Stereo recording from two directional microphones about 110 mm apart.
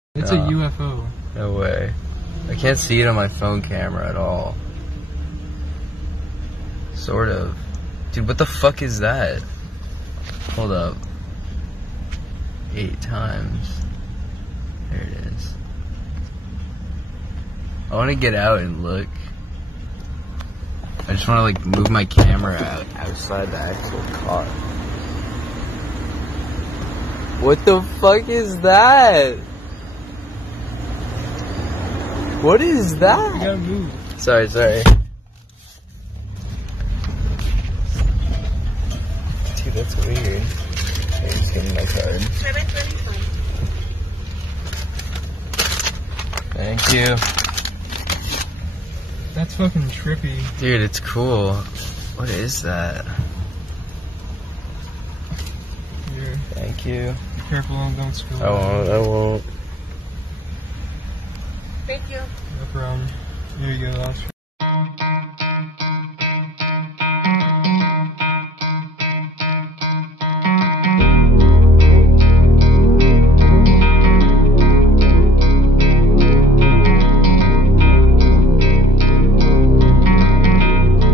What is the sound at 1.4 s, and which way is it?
Speech, centre (ahead or behind).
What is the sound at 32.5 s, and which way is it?
Speech, 30° left (ahead or behind).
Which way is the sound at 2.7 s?
20° right (ahead or behind).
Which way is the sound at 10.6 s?
Centre (ahead or behind).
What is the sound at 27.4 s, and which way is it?
Speech, 30° left (ahead or behind).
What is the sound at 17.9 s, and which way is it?
Speech, 15° right (ahead or behind).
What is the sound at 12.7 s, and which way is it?
Speech, centre (ahead or behind).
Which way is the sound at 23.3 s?
20° left (ahead or behind).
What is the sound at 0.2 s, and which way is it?
Speech, 20° right (ahead or behind).